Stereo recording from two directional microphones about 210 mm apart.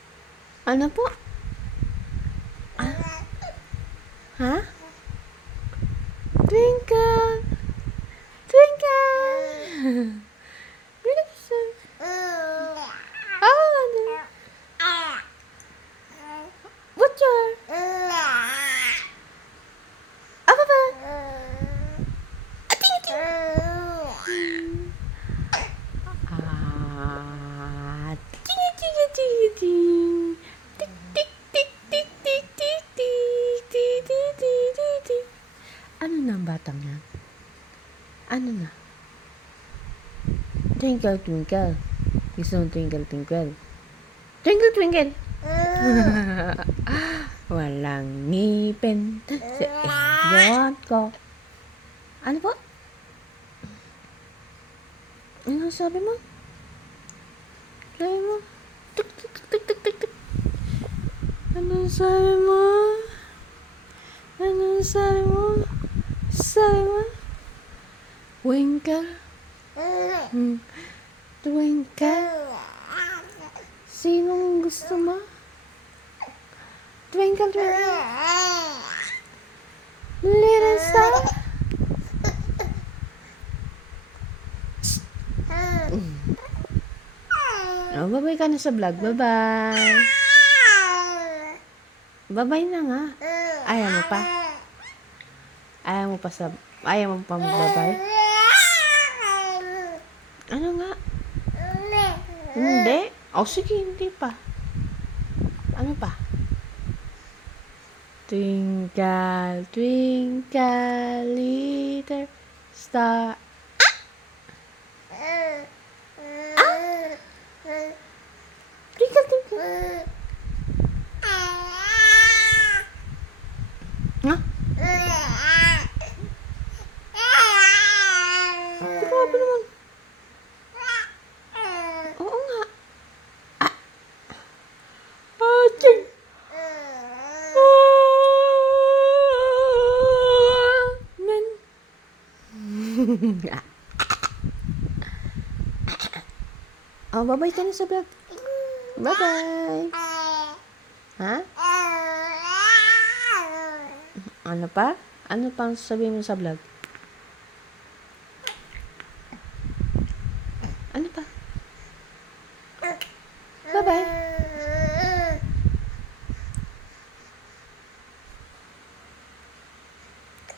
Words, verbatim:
Ano po? Ah? Ha? Twinkle, twinkle, little oh, what's your? Apa apa? Ating ating. Ah, ting ting ting ting. Tick tick tick tick tick tick tick tick tick tick. Ano na ang batang yan? Ano na? Twinkle, twinkle. Gusto mong twinkle, twinkle. Twinkle, twinkle. Walang ngipin sa iwan ko. Ano po? Ano sabi mo? Sabi mo? Tuk, tuk, tuk, tuk, tuk, tuk. Ano sabi mo? Ano sabi mo? Sabi mo? Twinkle, hmm. Twinkle. Sinong gusto mo? Twinkle, twinkle. Little star. Oh, bye-bye ka na sa vlog. Bye-bye. Bye-bye na nga. Ayaw mo pa? Ayaw mo pa sa... Ayaw mo pa magbabay? Ano nga? Hindi? O, oh, sige, hindi pa. Ano pa? Twinkle, twinkle, little star. Ah! Ah! Twinkle, twinkle. Huh? Grabe naman. Oo nga. Ah. Ah, ching. Ah. Men. Oh, bye-bye ka na sa vlog. Bye-bye. Ha? Ano pa? Ano pang sabihin mo sa vlog? Ano pa? Bye-bye.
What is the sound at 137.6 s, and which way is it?
Humming, 10° right (ahead or behind).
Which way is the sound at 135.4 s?
5° right (ahead or behind).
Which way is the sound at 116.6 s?
5° right (ahead or behind).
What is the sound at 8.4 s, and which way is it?
Child singing, 5° right (ahead or behind).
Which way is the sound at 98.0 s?
60° left (ahead or behind).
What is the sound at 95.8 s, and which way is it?
Speech, centre (ahead or behind).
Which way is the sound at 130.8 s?
90° left.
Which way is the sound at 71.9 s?
5° left (ahead or behind).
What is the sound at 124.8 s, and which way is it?
Babbling, 90° left.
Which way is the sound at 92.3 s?
5° right (ahead or behind).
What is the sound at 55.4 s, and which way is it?
Speech, 50° left (ahead or behind).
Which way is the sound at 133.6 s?
10° right (ahead or behind).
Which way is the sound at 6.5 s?
5° right (ahead or behind).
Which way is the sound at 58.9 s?
5° left (ahead or behind).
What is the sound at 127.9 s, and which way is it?
Babbling, 90° left.